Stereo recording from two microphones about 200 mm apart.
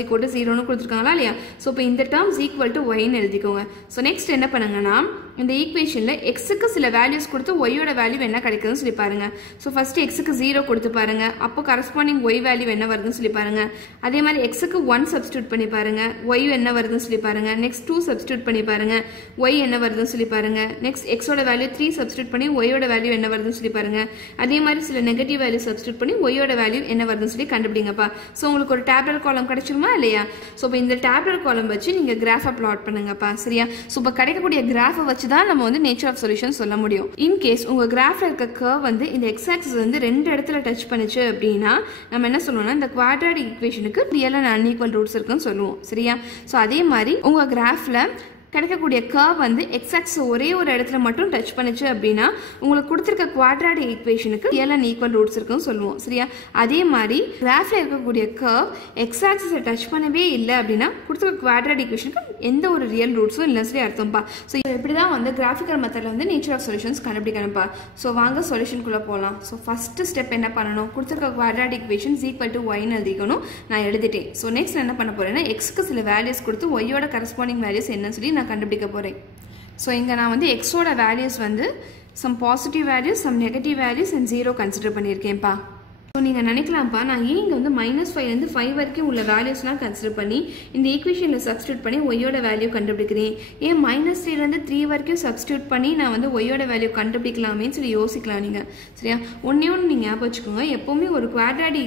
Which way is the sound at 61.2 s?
55° left (ahead or behind).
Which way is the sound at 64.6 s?
30° left (ahead or behind).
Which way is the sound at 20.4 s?
50° left (ahead or behind).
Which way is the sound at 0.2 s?
55° left (ahead or behind).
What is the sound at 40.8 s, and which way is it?
A woman's voice, 55° left (ahead or behind).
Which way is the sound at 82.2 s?
50° left (ahead or behind).